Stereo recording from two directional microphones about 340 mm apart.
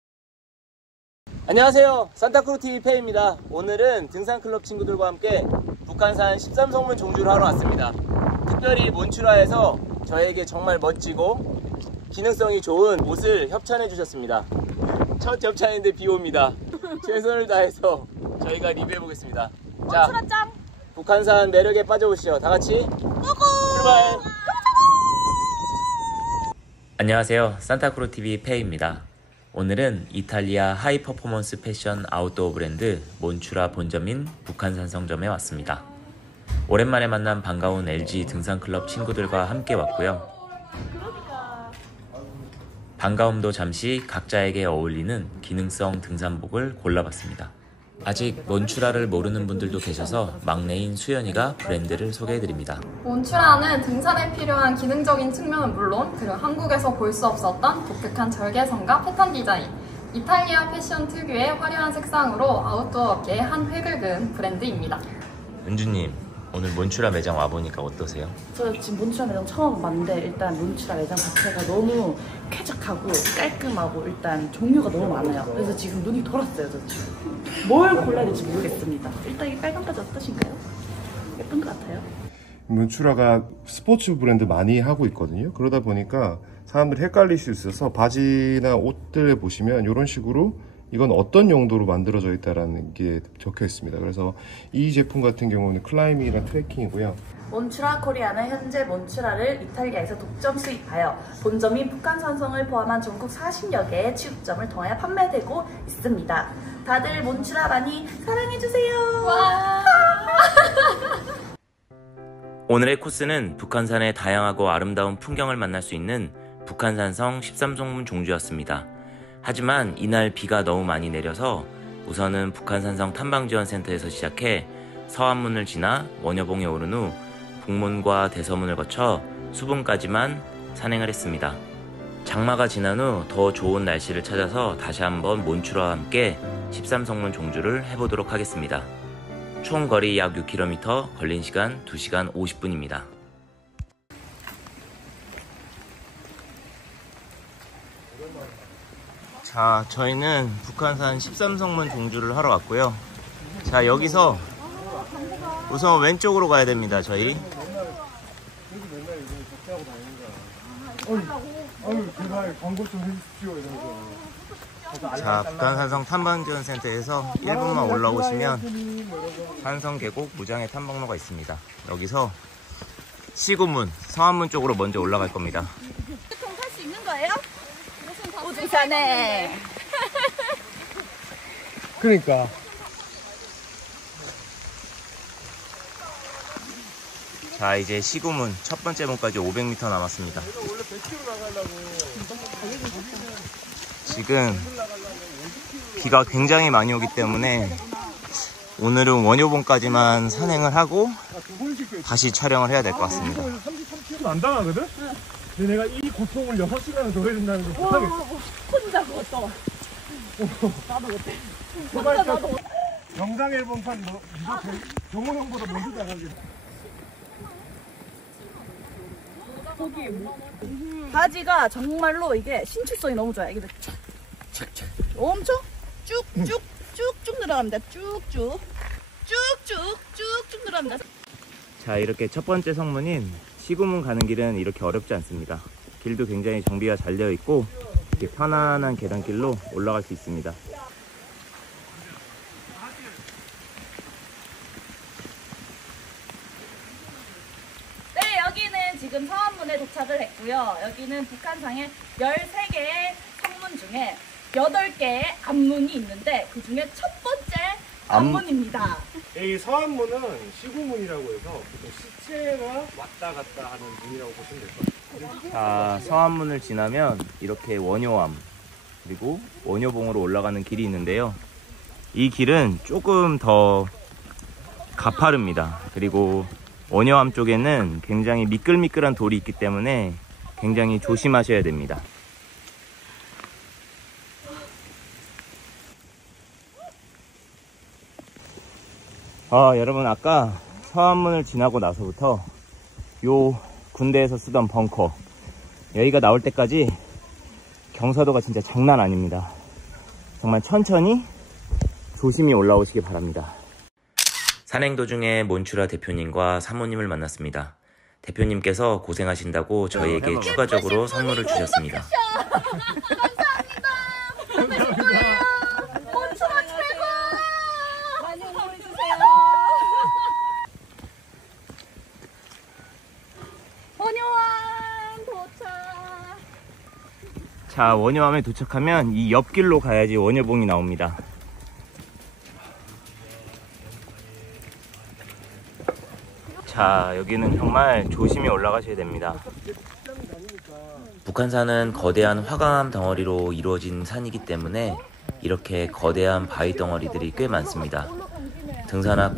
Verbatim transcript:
안녕하세요, 산타크루티비 페이입니다. 오늘은 등산클럽 친구들과 함께 북한산 십삼 성문 종주를 하러 왔습니다. 특별히 몬추라에서 저에게 정말 멋지고 기능성이 좋은 옷을 협찬해 주셨습니다. 첫 협찬인데 비 옵니다. 최선을 다해서 저희가 리뷰해 보겠습니다. 자, 몬추라짱! 북한산 매력에 빠져보시죠. 다같이 출발! 안녕하세요, 산타크루티비 페이입니다. 오늘은 이탈리아 하이 퍼포먼스 패션 아웃도어 브랜드 몬추라 본점인 북한산 성점에 왔습니다. 오랜만에 만난 반가운 엘지 등산클럽 친구들과 함께 왔고요. 반가움도 잠시 각자에게 어울리는 기능성 등산복을 골라봤습니다. 아직 몬추라를 모르는 분들도 계셔서 막내인 수연이가 브랜드를 소개해드립니다. 몬추라는 등산에 필요한 기능적인 측면은 물론 그리고 한국에서 볼 수 없었던 독특한 절개선과 패턴 디자인, 이탈리아 패션 특유의 화려한 색상으로 아웃도어 업계에 한 획을 그은 브랜드입니다. 은주님, 오늘 몬추라 매장 와보니까 어떠세요? 저 지금 몬추라 매장 처음 왔는데 일단 몬추라 매장 자체가 너무 쾌적하고 깔끔하고 일단 종류가 너무 많아요. 그래서 지금 눈이 돌았어요. 저 지금 뭘 골라야 될지 모르겠습니다. 일단 이 빨간 바지 어떠신가요? 예쁜 것 같아요. 몬추라가 스포츠 브랜드 많이 하고 있거든요. 그러다 보니까 사람들이 헷갈릴 수 있어서 바지나 옷들에 보시면 이런 식으로 이건 어떤 용도로 만들어져 있다라는 게 적혀 있습니다. 그래서 이 제품 같은 경우는 클라이밍이랑 트레킹이고요. 몬추라 코리아는 현재 몬추라를 이탈리아에서 독점 수입하여 본점인 북한산성을 포함한 전국 사십여 개의 취급점을 통하여 판매되고 있습니다. 다들 몬추라 많이 사랑해주세요. 와 오늘의 코스는 북한산의 다양하고 아름다운 풍경을 만날 수 있는 북한산성 십삼 성문 종주였습니다. 하지만 이날 비가 너무 많이 내려서 우선은 북한산성 탐방지원센터에서 시작해 서안문을 지나 원여봉에 오른 후 북문과 대서문을 거쳐 수분까지만 산행을 했습니다. 장마가 지난 후 더 좋은 날씨를 찾아서 다시 한번 몬추라와 함께 십삼 성문 종주를 해보도록 하겠습니다. 총 거리 약 육 킬로미터, 걸린 시간 두 시간 오십 분입니다. 자, 저희는 북한산 십삼 성문 종주를 하러 왔고요. 자, 여기서 우선 왼쪽으로 가야 됩니다. 저희 자, 북한산성 탐방지원센터에서 일 분만 올라오시면 산성계곡 무장의 탐방로가 있습니다. 여기서 시구문, 서안문 쪽으로 먼저 올라갈 겁니다. 할 수 있는 거예요? 우주산에 그러니까 자, 이제 시구문 첫 번째 문까지 오백 미터 남았습니다. 지금 비가 굉장히 많이 오기 때문에 오늘은 원효봉까지만 산행을 하고 다시 촬영을 해야 될 것 같습니다. 삼십삼 킬로미터 안 당하거든? 근데 내가 이 고통을 여섯 시간을 더 해야 된다는 거 못하겠어. 혼자 그것도. 나도 못해. 혼자 나도. 영상 앨범판 너, 니가 정훈 형보다 먼저 나가게. 거기 뭐? 바지가 정말로 이게 신축성이 너무 좋아요. 이게 엄청 쭉쭉 쭉쭉 늘어갑니다. 쭉쭉 쭉쭉 쭉쭉 늘어갑니다. 자, 이렇게 첫 번째 성문인 시구문 가는 길은 이렇게 어렵지 않습니다. 길도 굉장히 정비가 잘 되어 있고 이렇게 편안한 계단길로 올라갈 수 있습니다. 네, 여기는 지금 서안문에 도착을 했고요. 여기는 북한상의 열세 개의 성문 중에 여덟 개의 앞문이 있는데 그 중에 첫 번째 앞문입니다. 이 서안문은 시구문이라고 해서 보통 시체가 왔다 갔다 하는 문이라고 보시면 될 것 같아요. 자, 서안문을 지나면 이렇게 원효암 그리고 원효봉으로 올라가는 길이 있는데요. 이 길은 조금 더 가파릅니다. 그리고 원효암 쪽에는 굉장히 미끌미끌한 돌이 있기 때문에 굉장히 조심하셔야 됩니다. 아, 여러분, 아까 서안문을 지나고 나서부터 요 군대에서 쓰던 벙커 여기가 나올 때까지 경사도가 진짜 장난 아닙니다. 정말 천천히 조심히 올라오시기 바랍니다. 산행 도중에 몬추라 대표님과 사모님을 만났습니다. 대표님께서 고생하신다고 저희에게 추가적으로 선물을 주셨습니다. 자, 원효암에 도착하면 이 옆길로 가야지 원효봉이 나옵니다. 자, 여기는 정말 조심히 올라가셔야 됩니다. 북한산은 거대한 화강암 덩어리로 이루어진 산이기 때문에 이렇게 거대한 바위 덩어리들이 꽤 많습니다. 등산화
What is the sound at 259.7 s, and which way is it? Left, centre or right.
Speech, centre.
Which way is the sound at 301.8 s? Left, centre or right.
Centre.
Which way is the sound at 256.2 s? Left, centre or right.
Centre.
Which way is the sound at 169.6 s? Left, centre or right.
Centre.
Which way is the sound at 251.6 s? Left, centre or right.
Centre.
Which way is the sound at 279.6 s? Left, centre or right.
Centre.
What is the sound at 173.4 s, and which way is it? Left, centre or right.
Speech, centre.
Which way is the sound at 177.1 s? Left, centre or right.
Centre.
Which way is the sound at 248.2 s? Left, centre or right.
Centre.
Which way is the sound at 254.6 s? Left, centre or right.
Centre.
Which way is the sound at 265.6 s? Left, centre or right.
Centre.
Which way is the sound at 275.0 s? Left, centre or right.
Centre.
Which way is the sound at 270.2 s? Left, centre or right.
Centre.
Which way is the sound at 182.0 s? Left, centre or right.
Left.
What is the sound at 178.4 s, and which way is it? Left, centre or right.
Speech, centre.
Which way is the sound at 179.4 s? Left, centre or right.
Centre.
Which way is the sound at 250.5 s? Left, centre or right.
Centre.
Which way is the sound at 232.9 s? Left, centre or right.
Centre.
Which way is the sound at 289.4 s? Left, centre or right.
Centre.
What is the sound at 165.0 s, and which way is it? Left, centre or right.
A man's voice, centre.